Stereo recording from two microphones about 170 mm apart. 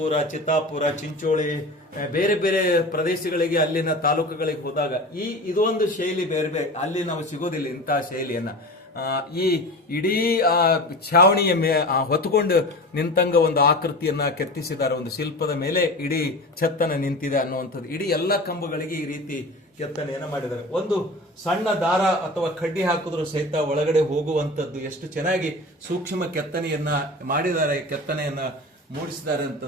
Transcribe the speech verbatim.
ಪುರ, ಚಿತ್ತಾಪುರ, ಚಿಂಚೋಳಿ, ಬೇರೆ ಬೇರೆ ಪ್ರದೇಶಗಳಿಗೆ ಅಲ್ಲಿನ ತಾಲೂಕುಗಳಿಗೆ ಹೋದಾಗ ಈ ಇದೊಂದು ಶೈಲಿ ಬೇರೆ ಬೇರೆ ಅಲ್ಲಿ ನಾವು ಸಿಗೋದಿಲ್ಲ ಇಂತಹ ಶೈಲಿಯನ್ನ. ಈ ಇಡೀ ಆ ಛಾವಣಿಯ ಮೇ ಹೊತ್ತುಕೊಂಡು ನಿಂತಂಗ ಒಂದು ಆಕೃತಿಯನ್ನ ಕೆತ್ತಿಸಿದ್ದಾರೆ. ಒಂದು ಶಿಲ್ಪದ ಮೇಲೆ ಇಡೀ ಛತ್ತನ ನಿಂತಿದೆ ಅನ್ನುವಂಥದ್ದು. ಇಡೀ ಎಲ್ಲ ಕಂಬಗಳಿಗೆ ಈ ರೀತಿ ಕೆತ್ತನೆಯನ್ನ ಮಾಡಿದ್ದಾರೆ. ಒಂದು ಸಣ್ಣ ದಾರ ಅಥವಾ ಕಡ್ಡಿ ಹಾಕಿದ್ರು ಸಹಿತ ಒಳಗಡೆ ಹೋಗುವಂತದ್ದು ಎಷ್ಟು ಚೆನ್ನಾಗಿ ಸೂಕ್ಷ್ಮ ಕೆತ್ತನೆಯನ್ನ ಮಾಡಿದ್ದಾರೆ, ಕೆತ್ತನೆಯನ್ನ ಮೂಡಿಸಿದ್ದಾರೆ ಅಂತ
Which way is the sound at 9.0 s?
70° left (ahead or behind).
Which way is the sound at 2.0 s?
55° left (ahead or behind).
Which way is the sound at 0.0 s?
45° left (ahead or behind).